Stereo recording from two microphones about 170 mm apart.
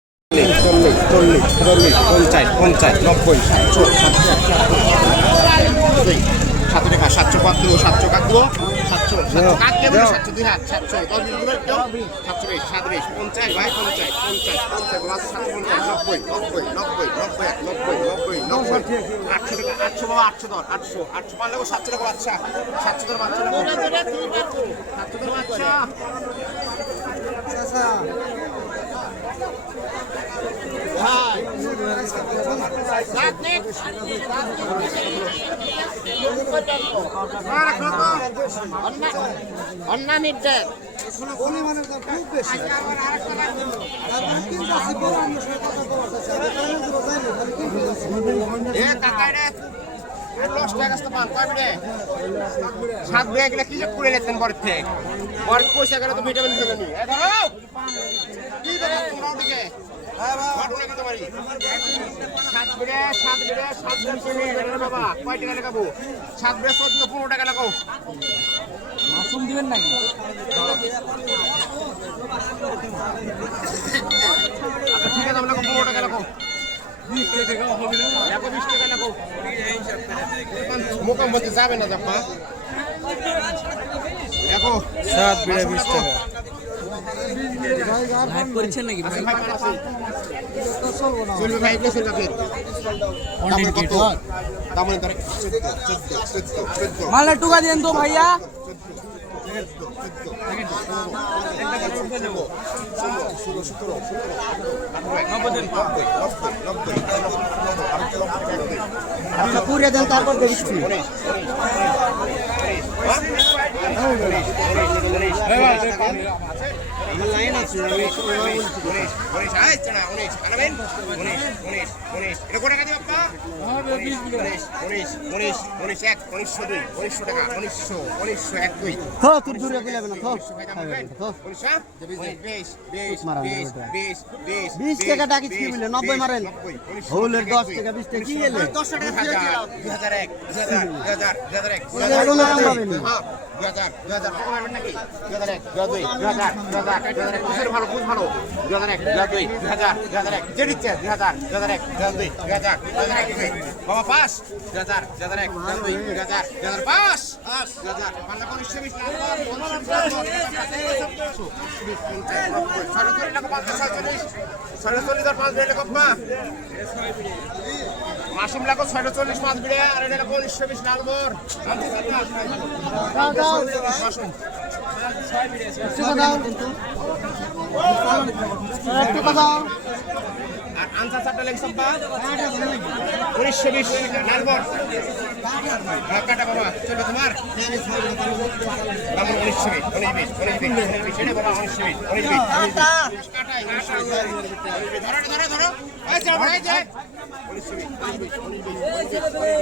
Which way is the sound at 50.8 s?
30° left (ahead or behind).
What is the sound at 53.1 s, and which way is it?
A man's voice, 20° left (ahead or behind).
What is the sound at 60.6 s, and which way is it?
Speech, 40° left (ahead or behind).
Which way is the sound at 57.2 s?
20° left (ahead or behind).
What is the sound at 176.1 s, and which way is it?
Speech, 5° right (ahead or behind).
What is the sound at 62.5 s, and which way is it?
A man's voice, 15° left (ahead or behind).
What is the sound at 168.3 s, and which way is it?
Speech, centre (ahead or behind).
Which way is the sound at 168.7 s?
10° left (ahead or behind).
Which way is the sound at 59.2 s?
25° left (ahead or behind).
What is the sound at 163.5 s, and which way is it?
Speech, 20° left (ahead or behind).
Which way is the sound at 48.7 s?
40° left (ahead or behind).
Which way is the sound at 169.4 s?
35° left (ahead or behind).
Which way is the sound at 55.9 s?
30° left (ahead or behind).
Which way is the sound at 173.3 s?
10° right (ahead or behind).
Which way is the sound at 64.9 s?
15° left (ahead or behind).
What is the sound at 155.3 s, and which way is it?
Speech, 25° left (ahead or behind).